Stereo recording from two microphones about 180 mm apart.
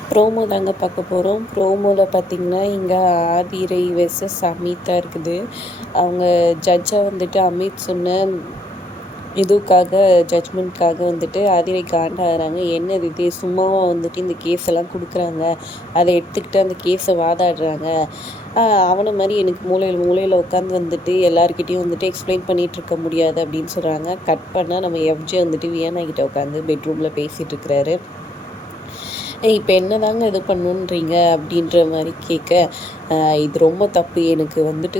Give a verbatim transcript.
Promo தாங்க பார்க்க போகிறோம். ப்ரோமோவில் பார்த்திங்கன்னா இங்கே ஆதிரை வெர்சஸ் அமிதா இருக்குது. அவங்க ஜட்ஜாக வந்துட்டு அமித் சொன்ன இதுக்காக ஜட்ஜ்மெண்ட்காக வந்துட்டு ஆதிரை காண்டாகிறாங்க. என்னது இது, சும்மாவாக வந்துட்டு இந்த கேஸ் எல்லாம் கொடுக்குறாங்க, அதை எடுத்துக்கிட்டு அந்த கேஸை வாதாடுறாங்க. அவனை மாதிரி எனக்கு மூலையில் மூலையில் உட்காந்து வந்துட்டு எல்லாருக்கிட்டையும் வந்துட்டு எக்ஸ்பிளைன் பண்ணிகிட்ருக்க முடியாது அப்படின்னு சொல்கிறாங்க. கட் பண்ணால் நம்ம எஃப்ஜே வந்துட்டு வியானா கிட்ட உட்காந்து பெட்ரூமில் பேசிகிட்டு இருக்கிறாரு. இப்போ என்ன தாங்க இது பண்ணுன்றீங்க அப்படின்ற மாதிரி கேட்க, இது ரொம்ப தப்பு, எனக்கு வந்துட்டு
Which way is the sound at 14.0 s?
5° right (ahead or behind).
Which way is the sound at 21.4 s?
5° right (ahead or behind).